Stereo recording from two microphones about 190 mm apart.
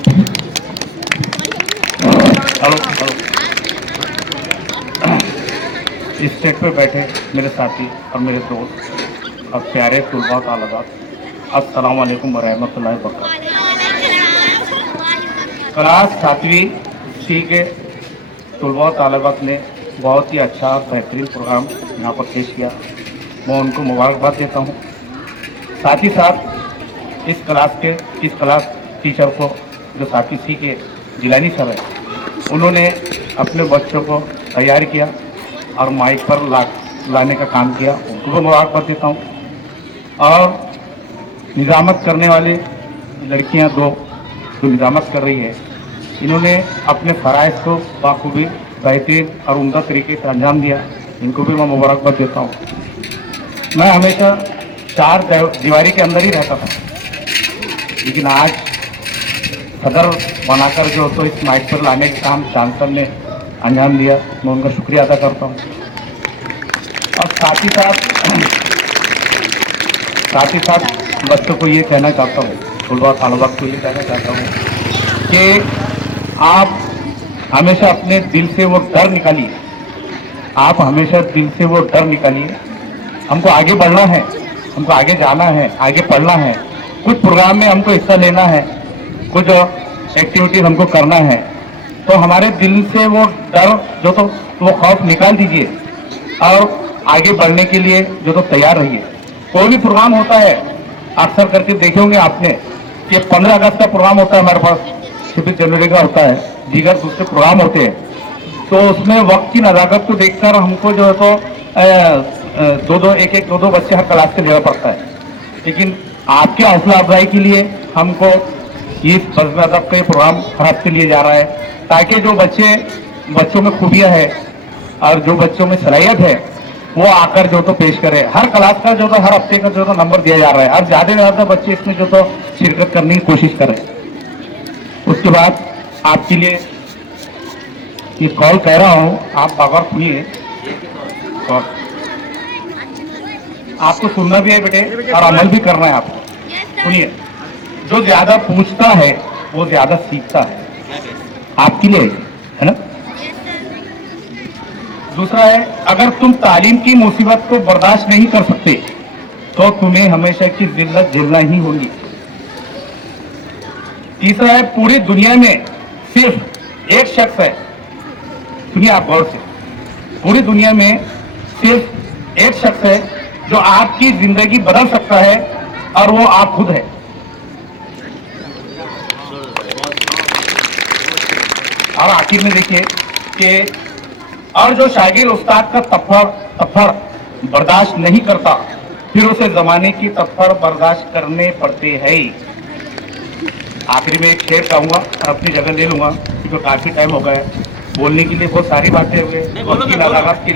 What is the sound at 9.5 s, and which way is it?
A man's voice, 30° left (ahead or behind).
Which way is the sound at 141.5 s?
30° left (ahead or behind).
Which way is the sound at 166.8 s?
25° left (ahead or behind).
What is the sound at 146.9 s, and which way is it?
A woman's voice, 30° left (ahead or behind).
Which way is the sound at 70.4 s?
30° left (ahead or behind).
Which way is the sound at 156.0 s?
30° left (ahead or behind).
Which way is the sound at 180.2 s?
60° right (ahead or behind).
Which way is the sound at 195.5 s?
30° left (ahead or behind).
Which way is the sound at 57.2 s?
55° left (ahead or behind).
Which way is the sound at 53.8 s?
30° left (ahead or behind).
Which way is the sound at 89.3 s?
30° left (ahead or behind).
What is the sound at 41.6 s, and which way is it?
A man's voice, 30° left (ahead or behind).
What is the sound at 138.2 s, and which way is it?
A man's voice, 25° left (ahead or behind).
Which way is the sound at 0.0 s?
35° right (ahead or behind).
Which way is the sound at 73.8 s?
60° left (ahead or behind).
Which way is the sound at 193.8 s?
30° left (ahead or behind).